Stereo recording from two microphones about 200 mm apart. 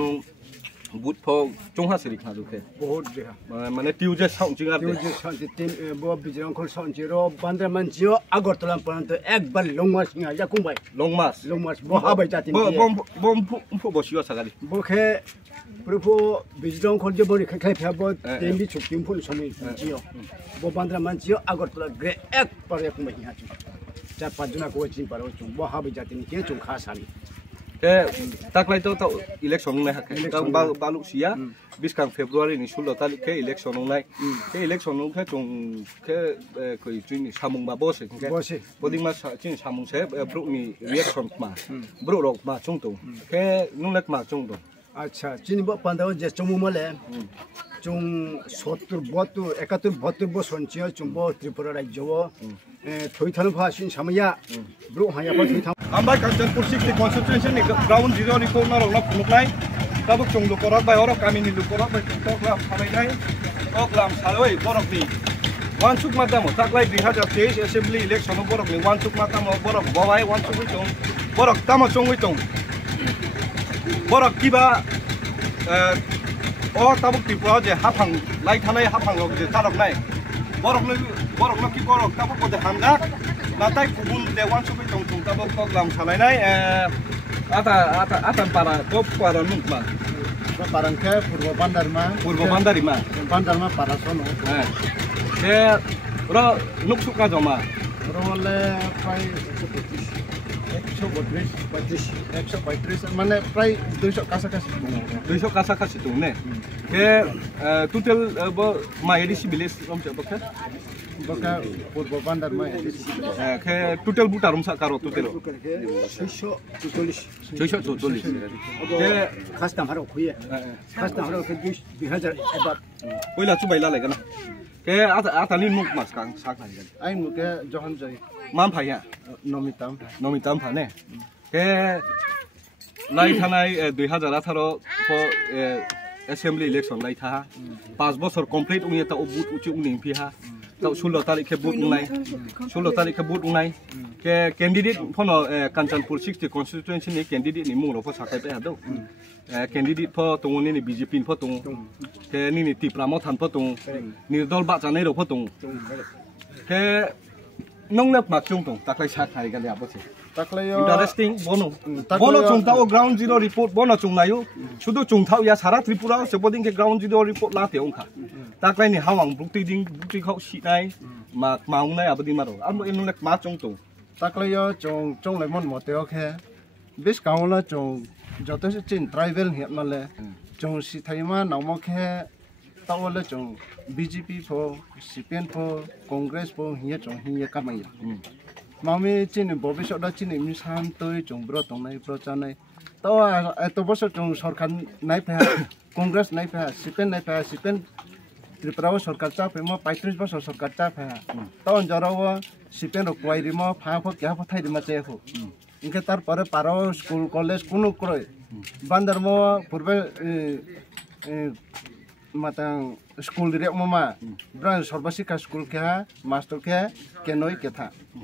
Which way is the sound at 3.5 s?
15° right (ahead or behind).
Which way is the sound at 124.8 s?
10° right (ahead or behind).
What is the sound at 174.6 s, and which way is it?
Speech, 5° left (ahead or behind).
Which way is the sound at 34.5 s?
20° right (ahead or behind).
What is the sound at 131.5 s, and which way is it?
Speech, 15° right (ahead or behind).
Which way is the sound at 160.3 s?
5° left (ahead or behind).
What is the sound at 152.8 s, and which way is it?
Speech, 5° right (ahead or behind).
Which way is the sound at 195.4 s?
15° right (ahead or behind).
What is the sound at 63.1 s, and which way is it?
Vehicle, 60° left (ahead or behind).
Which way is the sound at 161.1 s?
10° right (ahead or behind).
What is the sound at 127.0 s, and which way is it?
Speech, 5° left (ahead or behind).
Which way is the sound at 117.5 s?
10° right (ahead or behind).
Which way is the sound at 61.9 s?
60° left (ahead or behind).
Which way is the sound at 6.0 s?
5° right (ahead or behind).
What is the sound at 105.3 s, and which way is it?
Speech, 10° right (ahead or behind).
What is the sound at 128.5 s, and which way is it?
Speech, 10° right (ahead or behind).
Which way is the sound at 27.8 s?
10° right (ahead or behind).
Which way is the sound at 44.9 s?
Centre (ahead or behind).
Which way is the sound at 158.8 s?
20° right (ahead or behind).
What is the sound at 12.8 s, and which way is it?
Speech, 15° right (ahead or behind).